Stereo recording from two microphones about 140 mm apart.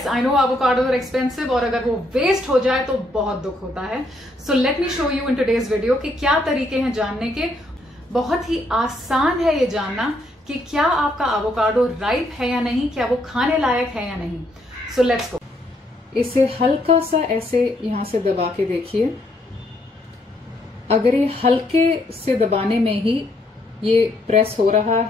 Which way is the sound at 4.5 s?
5° right (ahead or behind).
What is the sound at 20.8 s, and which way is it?
A woman's voice, 45° right (ahead or behind).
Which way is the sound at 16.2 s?
45° right (ahead or behind).